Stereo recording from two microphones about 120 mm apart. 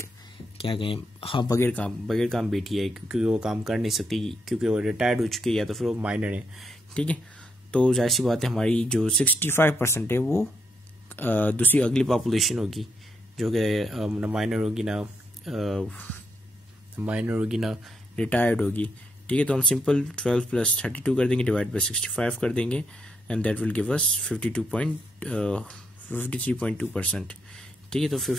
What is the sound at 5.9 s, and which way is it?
Speech, 10° right (ahead or behind).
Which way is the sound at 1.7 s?
5° left (ahead or behind).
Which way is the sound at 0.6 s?
45° left (ahead or behind).